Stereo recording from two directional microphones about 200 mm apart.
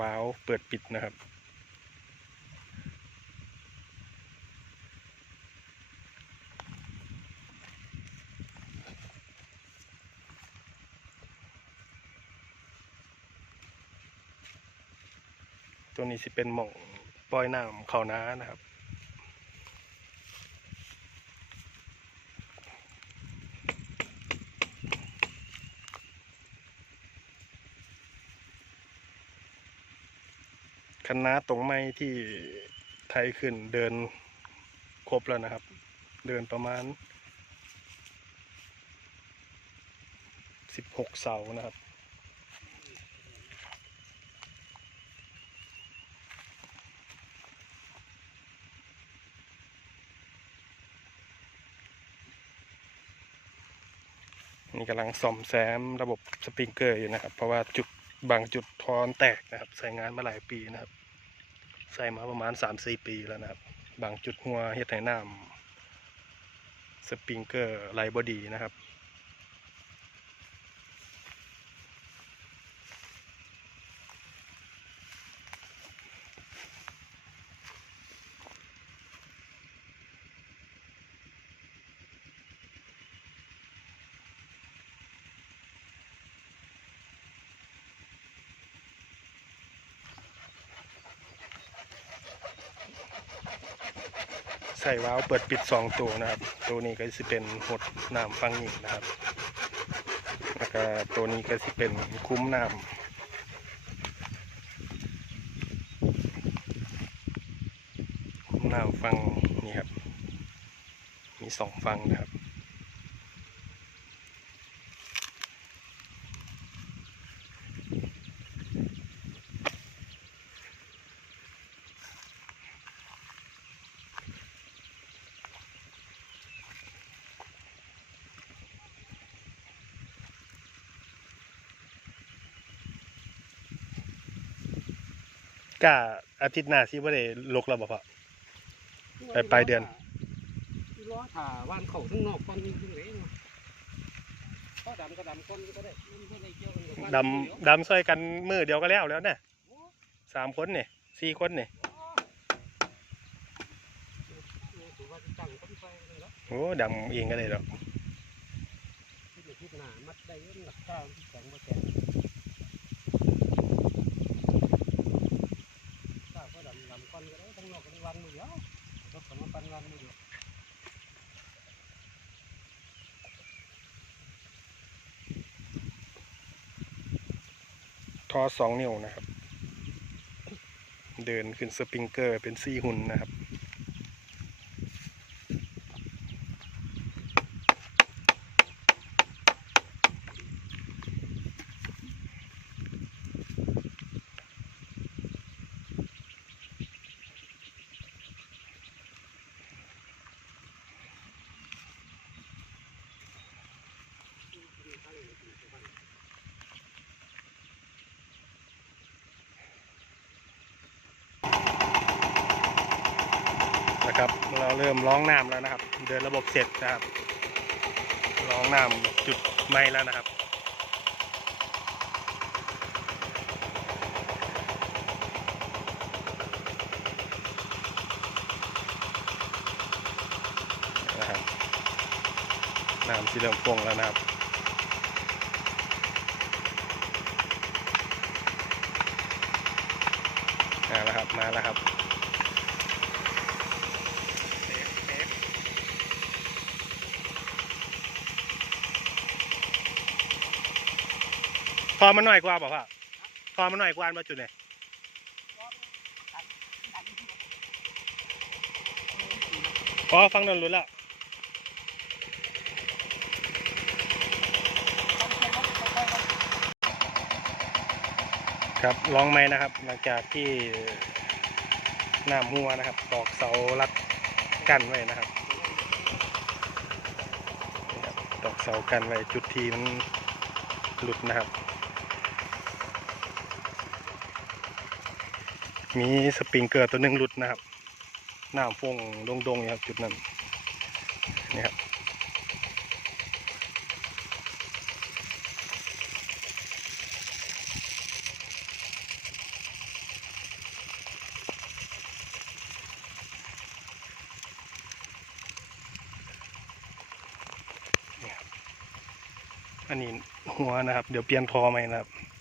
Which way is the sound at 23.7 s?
40° left (ahead or behind).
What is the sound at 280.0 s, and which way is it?
Engine, 25° left (ahead or behind).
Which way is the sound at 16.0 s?
10° left (ahead or behind).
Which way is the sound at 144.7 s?
45° left (ahead or behind).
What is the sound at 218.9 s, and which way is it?
Speech, 40° left (ahead or behind).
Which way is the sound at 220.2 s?
30° left (ahead or behind).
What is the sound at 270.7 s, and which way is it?
Engine, 50° left (ahead or behind).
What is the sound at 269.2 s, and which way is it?
Speech, centre (ahead or behind).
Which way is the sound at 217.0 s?
55° left (ahead or behind).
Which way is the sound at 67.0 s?
5° right (ahead or behind).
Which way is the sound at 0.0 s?
Centre (ahead or behind).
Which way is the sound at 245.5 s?
35° right (ahead or behind).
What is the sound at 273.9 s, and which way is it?
Engine, 50° left (ahead or behind).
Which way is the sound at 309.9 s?
5° left (ahead or behind).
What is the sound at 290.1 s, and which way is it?
Engine, 40° left (ahead or behind).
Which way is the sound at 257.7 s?
40° left (ahead or behind).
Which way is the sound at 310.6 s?
10° left (ahead or behind).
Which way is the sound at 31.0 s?
Centre (ahead or behind).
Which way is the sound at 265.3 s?
25° left (ahead or behind).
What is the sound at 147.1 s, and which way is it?
Speech, centre (ahead or behind).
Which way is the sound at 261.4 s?
40° left (ahead or behind).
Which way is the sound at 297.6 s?
60° left (ahead or behind).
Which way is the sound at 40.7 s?
10° left (ahead or behind).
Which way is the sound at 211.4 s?
35° left (ahead or behind).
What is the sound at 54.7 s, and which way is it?
Speech, 10° left (ahead or behind).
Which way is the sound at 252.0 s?
20° left (ahead or behind).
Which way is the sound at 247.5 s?
25° left (ahead or behind).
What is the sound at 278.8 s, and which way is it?
Speech, 5° right (ahead or behind).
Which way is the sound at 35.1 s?
10° right (ahead or behind).